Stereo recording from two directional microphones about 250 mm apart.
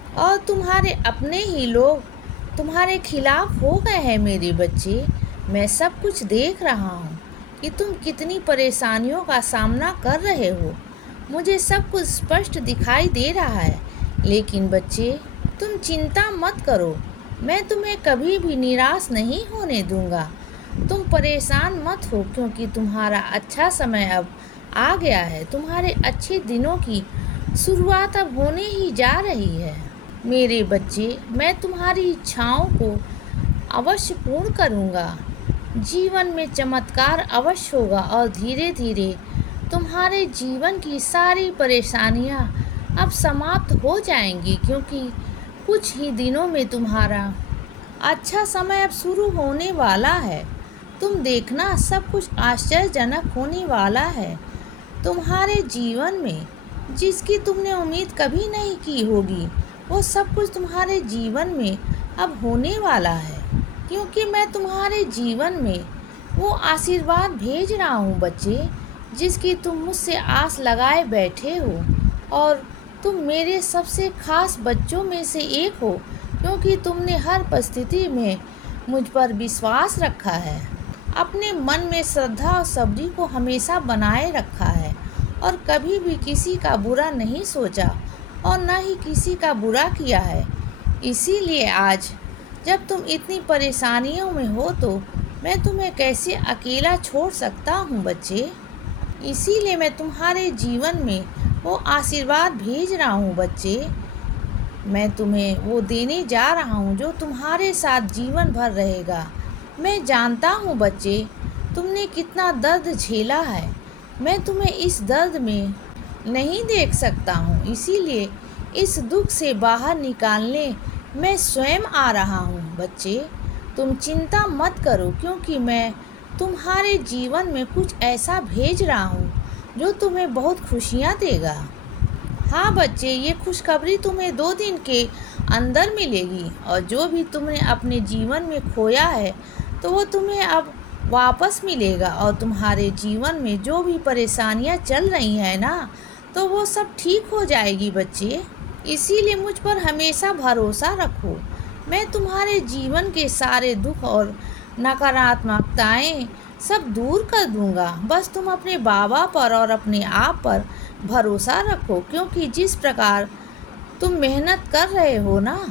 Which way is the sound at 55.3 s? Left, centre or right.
Right.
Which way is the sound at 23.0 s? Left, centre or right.
Right.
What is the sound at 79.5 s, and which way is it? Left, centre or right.
A woman's voice, right.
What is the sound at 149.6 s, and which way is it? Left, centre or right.
A woman's voice, right.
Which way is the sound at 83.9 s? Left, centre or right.
Right.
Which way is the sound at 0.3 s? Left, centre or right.
Right.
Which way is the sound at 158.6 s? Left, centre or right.
Right.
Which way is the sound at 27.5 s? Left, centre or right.
Right.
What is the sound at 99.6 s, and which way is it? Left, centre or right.
A woman's voice, right.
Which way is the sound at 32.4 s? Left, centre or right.
Right.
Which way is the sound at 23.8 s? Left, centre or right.
Right.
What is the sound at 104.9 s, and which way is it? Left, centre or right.
A woman's voice, right.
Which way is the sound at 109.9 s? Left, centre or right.
Right.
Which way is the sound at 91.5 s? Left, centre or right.
Right.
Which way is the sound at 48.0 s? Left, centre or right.
Right.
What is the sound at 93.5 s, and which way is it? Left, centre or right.
A woman's voice, right.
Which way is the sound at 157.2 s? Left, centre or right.
Right.